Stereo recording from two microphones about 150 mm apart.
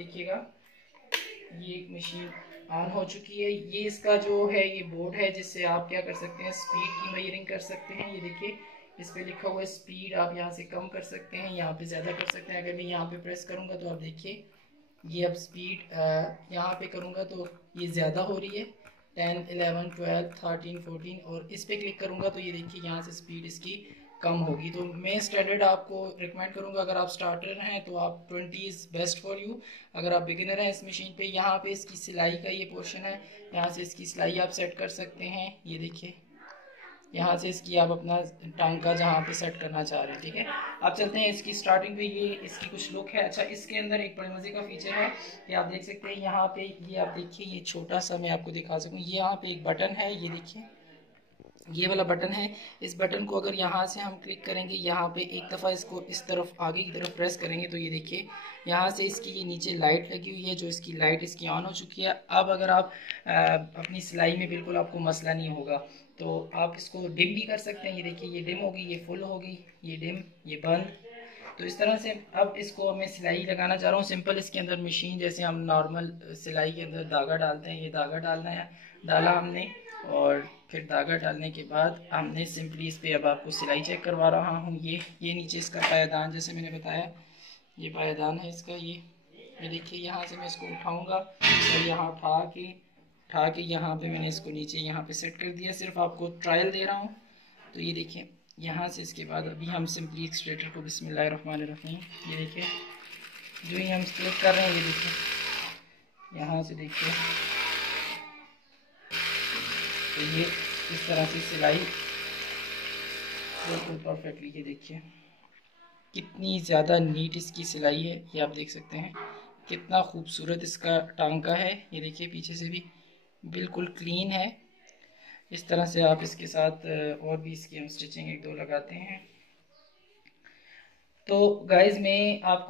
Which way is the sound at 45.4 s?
80° left.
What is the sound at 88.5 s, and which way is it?
Speech, 45° left (ahead or behind).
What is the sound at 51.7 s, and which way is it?
Speech, 25° left (ahead or behind).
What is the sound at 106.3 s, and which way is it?
Speech, 85° left.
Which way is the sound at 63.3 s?
70° left (ahead or behind).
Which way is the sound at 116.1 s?
45° left (ahead or behind).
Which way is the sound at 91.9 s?
55° left (ahead or behind).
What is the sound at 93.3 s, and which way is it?
Speech, 45° left (ahead or behind).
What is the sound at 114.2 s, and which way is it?
Speech, 60° left (ahead or behind).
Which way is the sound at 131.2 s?
90° left.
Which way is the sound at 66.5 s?
90° left.